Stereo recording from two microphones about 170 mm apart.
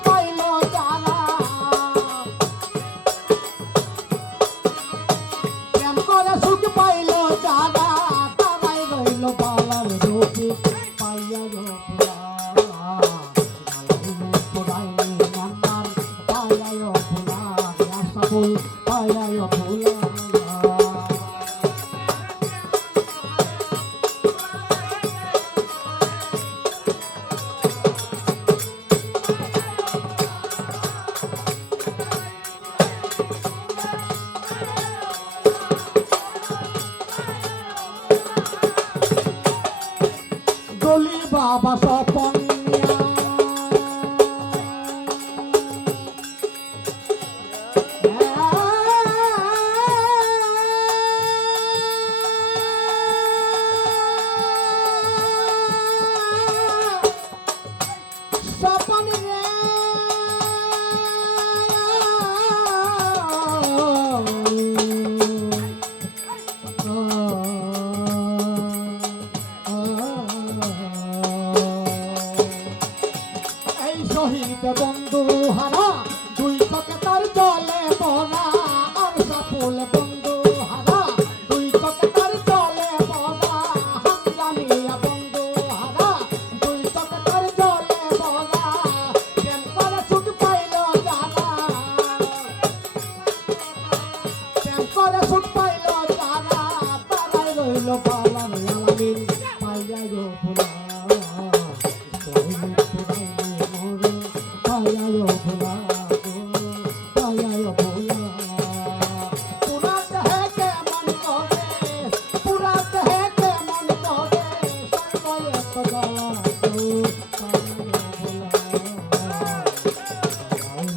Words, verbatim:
বাবা স্বপন বন্ধু হারা দুই চোখে তার জলে ভরা আর সফল বন্ধু হারা দুই চোখে তার জলে ভরা হামলামিয়া বন্ধু হারা দুই চোখে তার জলে ভরা প্রেম করে সুখ পাইল যারা প্রেম করে সুখ পাইল যারা তারাই রইল পালার আলামিন পাইয়া গো ভোলা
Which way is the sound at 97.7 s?
10° left (ahead or behind).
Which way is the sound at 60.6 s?
10° right (ahead or behind).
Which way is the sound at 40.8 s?
10° right (ahead or behind).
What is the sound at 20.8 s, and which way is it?
Music, 10° left (ahead or behind).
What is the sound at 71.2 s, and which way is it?
Music, 10° right (ahead or behind).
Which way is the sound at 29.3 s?
10° right (ahead or behind).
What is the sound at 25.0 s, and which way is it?
Music, 10° left (ahead or behind).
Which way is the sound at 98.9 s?
10° right (ahead or behind).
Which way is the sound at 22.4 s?
10° left (ahead or behind).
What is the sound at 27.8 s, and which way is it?
Music, 10° left (ahead or behind).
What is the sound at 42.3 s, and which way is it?
Music, 10° left (ahead or behind).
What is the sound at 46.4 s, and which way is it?
Music, 10° right (ahead or behind).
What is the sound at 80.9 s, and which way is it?
Music, 10° right (ahead or behind).